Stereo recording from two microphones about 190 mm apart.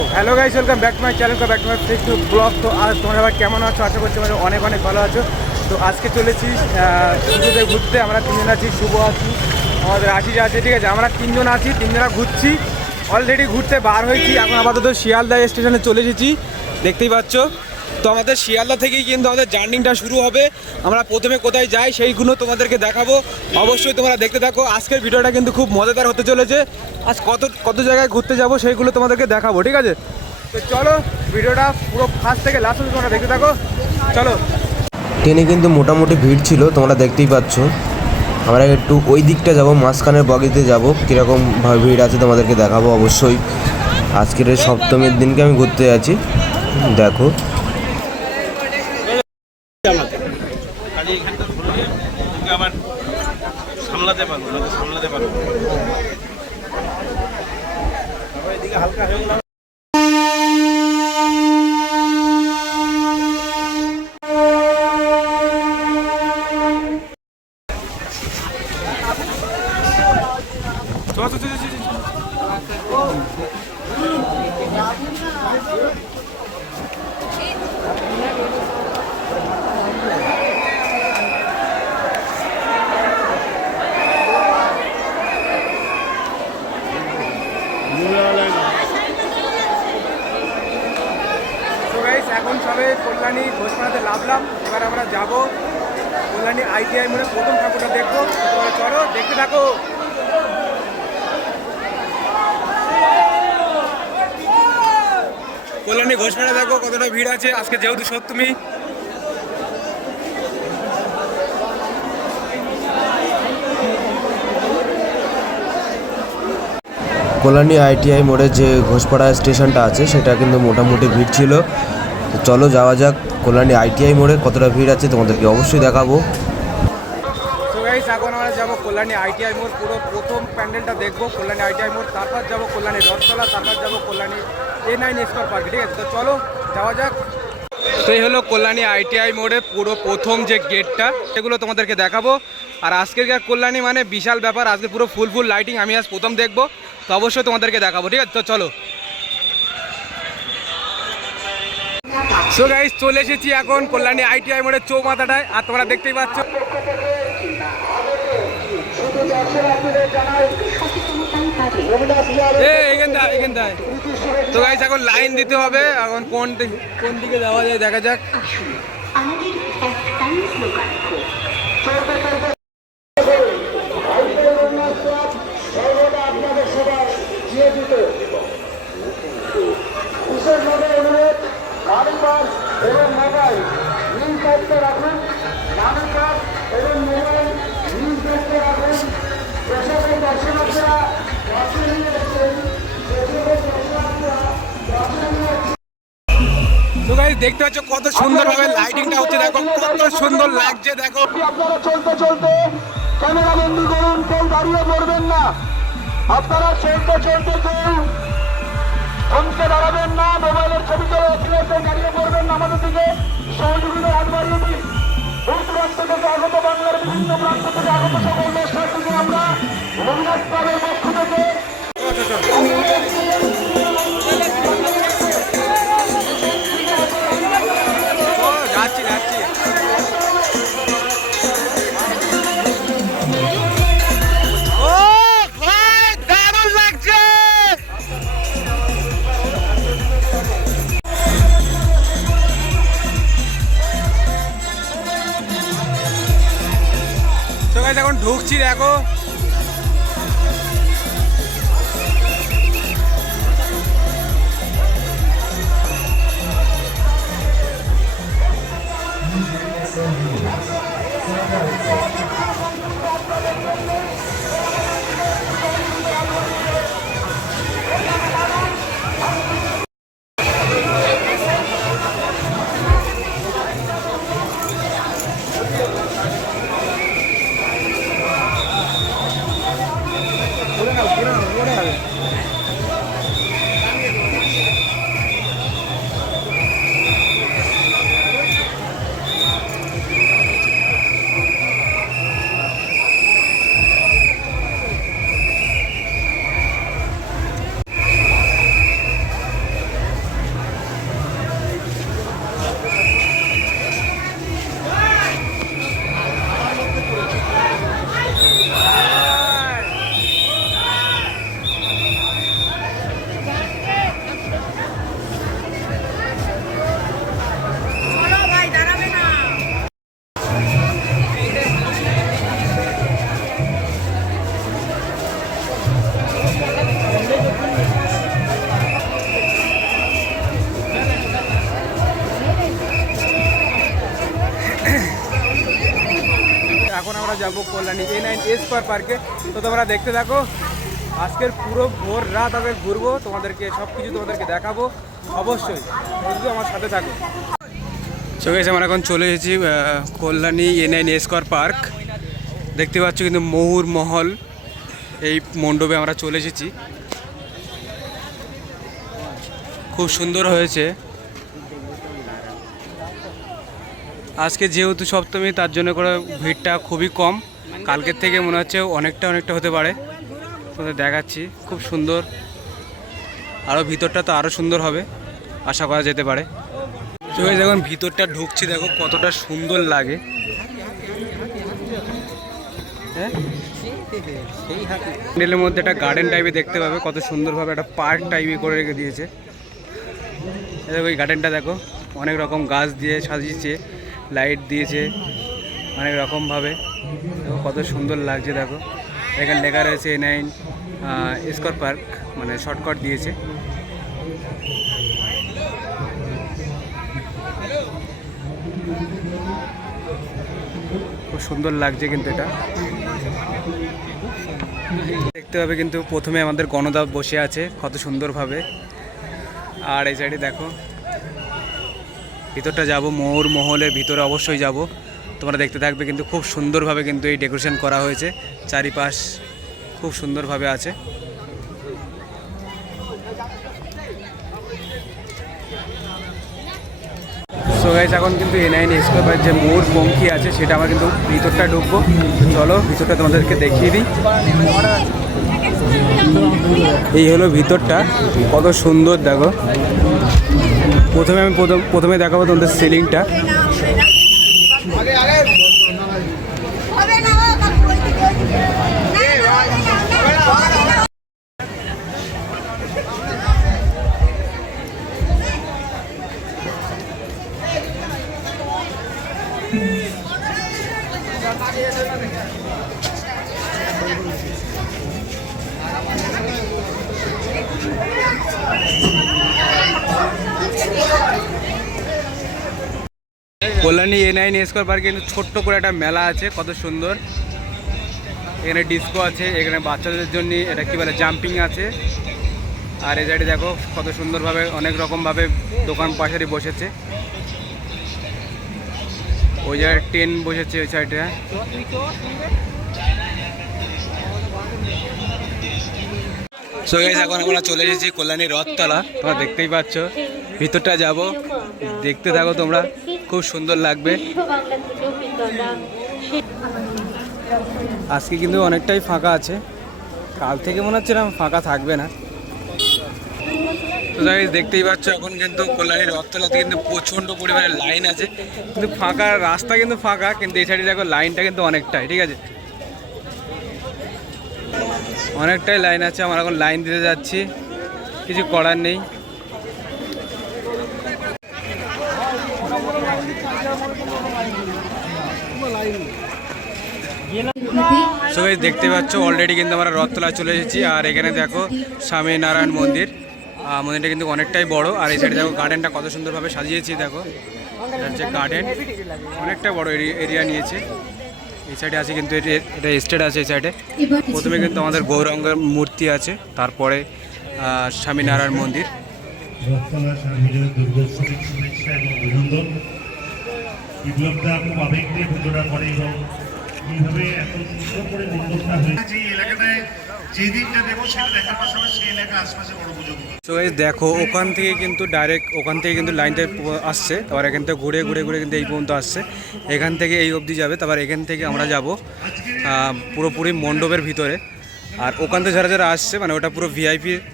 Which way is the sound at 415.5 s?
5° left (ahead or behind).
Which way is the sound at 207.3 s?
50° right (ahead or behind).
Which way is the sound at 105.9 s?
40° right (ahead or behind).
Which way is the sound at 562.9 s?
10° right (ahead or behind).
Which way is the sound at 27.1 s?
45° right (ahead or behind).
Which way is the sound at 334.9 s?
15° left (ahead or behind).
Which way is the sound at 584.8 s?
5° right (ahead or behind).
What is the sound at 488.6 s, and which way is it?
Speech, centre (ahead or behind).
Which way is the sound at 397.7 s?
10° left (ahead or behind).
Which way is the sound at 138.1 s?
15° right (ahead or behind).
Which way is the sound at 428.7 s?
5° right (ahead or behind).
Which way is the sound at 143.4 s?
5° left (ahead or behind).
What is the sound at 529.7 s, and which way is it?
Speech, 15° right (ahead or behind).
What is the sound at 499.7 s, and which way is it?
Speech, 10° left (ahead or behind).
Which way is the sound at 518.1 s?
15° right (ahead or behind).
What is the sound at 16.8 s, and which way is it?
Speech, 35° right (ahead or behind).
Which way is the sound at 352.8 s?
10° right (ahead or behind).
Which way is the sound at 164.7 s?
15° right (ahead or behind).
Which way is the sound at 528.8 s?
5° left (ahead or behind).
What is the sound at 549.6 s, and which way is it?
A man's voice, 5° right (ahead or behind).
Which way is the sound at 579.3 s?
70° left (ahead or behind).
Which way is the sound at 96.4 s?
10° left (ahead or behind).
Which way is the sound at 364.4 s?
10° right (ahead or behind).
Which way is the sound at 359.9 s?
20° right (ahead or behind).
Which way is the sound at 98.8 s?
10° left (ahead or behind).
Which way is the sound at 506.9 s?
35° right (ahead or behind).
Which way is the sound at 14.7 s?
5° right (ahead or behind).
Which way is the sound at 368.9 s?
20° right (ahead or behind).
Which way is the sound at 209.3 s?
Centre (ahead or behind).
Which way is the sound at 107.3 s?
60° right (ahead or behind).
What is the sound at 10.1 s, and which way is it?
Speech, 5° left (ahead or behind).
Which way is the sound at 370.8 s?
5° left (ahead or behind).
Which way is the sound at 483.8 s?
25° right (ahead or behind).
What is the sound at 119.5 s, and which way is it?
A man's voice, centre (ahead or behind).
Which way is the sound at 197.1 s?
25° right (ahead or behind).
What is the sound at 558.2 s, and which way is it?
A man's voice, 5° right (ahead or behind).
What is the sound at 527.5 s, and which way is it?
A man's voice, 25° right (ahead or behind).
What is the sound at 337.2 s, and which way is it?
Speech, 10° left (ahead or behind).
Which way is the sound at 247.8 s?
20° right (ahead or behind).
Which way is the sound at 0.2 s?
5° left (ahead or behind).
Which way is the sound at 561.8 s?
10° left (ahead or behind).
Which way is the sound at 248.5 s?
10° right (ahead or behind).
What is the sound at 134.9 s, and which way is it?
Speech, 10° left (ahead or behind).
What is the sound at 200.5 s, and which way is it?
Speech, 60° right (ahead or behind).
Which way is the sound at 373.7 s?
5° right (ahead or behind).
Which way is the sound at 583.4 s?
15° right (ahead or behind).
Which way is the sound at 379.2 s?
25° right (ahead or behind).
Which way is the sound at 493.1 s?
5° left (ahead or behind).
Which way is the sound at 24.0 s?
35° right (ahead or behind).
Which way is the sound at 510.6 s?
25° right (ahead or behind).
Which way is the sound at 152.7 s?
10° right (ahead or behind).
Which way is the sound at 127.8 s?
5° left (ahead or behind).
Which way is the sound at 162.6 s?
30° left (ahead or behind).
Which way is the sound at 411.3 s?
10° left (ahead or behind).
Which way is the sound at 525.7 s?
30° right (ahead or behind).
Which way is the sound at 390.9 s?
5° left (ahead or behind).